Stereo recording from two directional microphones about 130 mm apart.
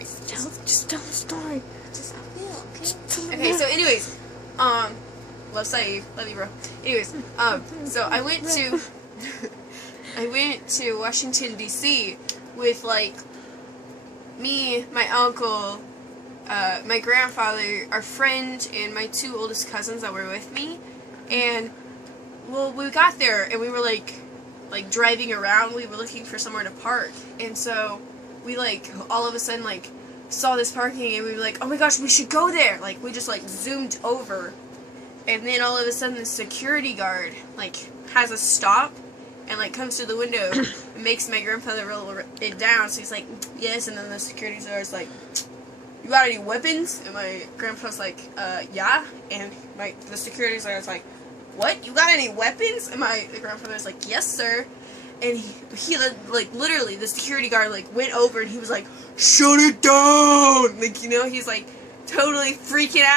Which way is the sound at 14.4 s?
15° left (ahead or behind).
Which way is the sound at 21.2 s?
15° left (ahead or behind).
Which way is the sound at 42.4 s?
20° left (ahead or behind).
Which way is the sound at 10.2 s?
15° left (ahead or behind).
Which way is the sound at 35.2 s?
15° left (ahead or behind).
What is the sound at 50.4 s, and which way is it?
Speech, 20° left (ahead or behind).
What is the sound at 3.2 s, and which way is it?
A woman's voice, 25° left (ahead or behind).